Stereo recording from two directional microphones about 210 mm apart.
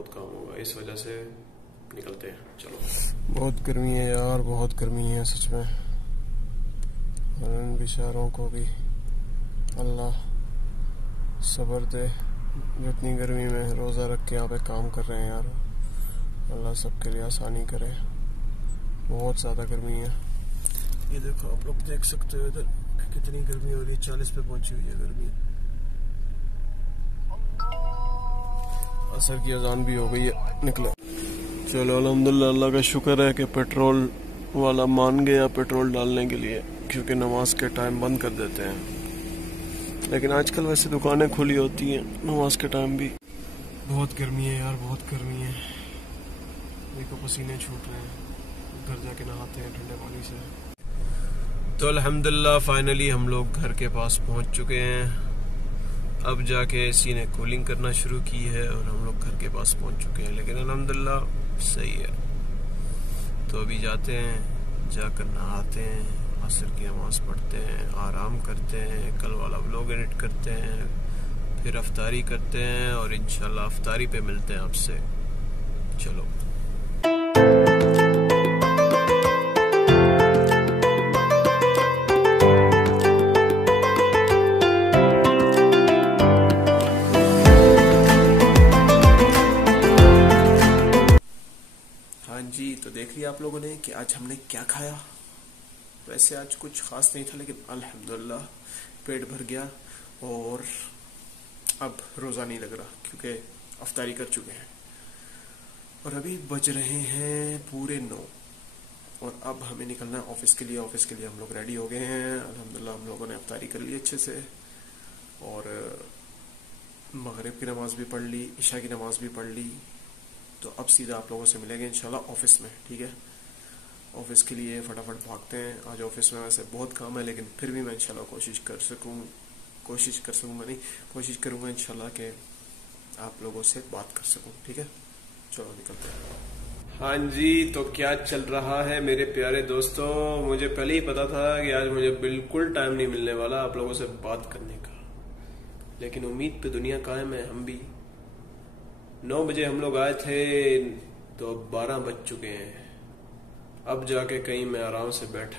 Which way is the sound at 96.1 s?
10° left (ahead or behind).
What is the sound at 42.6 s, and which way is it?
Speech, 10° right (ahead or behind).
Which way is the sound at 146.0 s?
5° right (ahead or behind).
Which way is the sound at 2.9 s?
15° left (ahead or behind).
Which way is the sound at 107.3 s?
10° left (ahead or behind).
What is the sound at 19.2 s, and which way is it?
Speech, 15° left (ahead or behind).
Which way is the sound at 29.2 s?
20° left (ahead or behind).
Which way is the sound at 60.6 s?
Centre (ahead or behind).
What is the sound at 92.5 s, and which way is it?
Speech, 10° left (ahead or behind).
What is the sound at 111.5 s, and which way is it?
A man's voice, 10° left (ahead or behind).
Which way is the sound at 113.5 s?
10° left (ahead or behind).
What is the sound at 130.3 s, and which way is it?
A man's voice, 10° left (ahead or behind).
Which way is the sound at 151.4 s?
5° right (ahead or behind).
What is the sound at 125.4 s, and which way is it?
A man's voice, 10° left (ahead or behind).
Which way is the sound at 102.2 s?
10° left (ahead or behind).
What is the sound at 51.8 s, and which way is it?
Speech, 5° left (ahead or behind).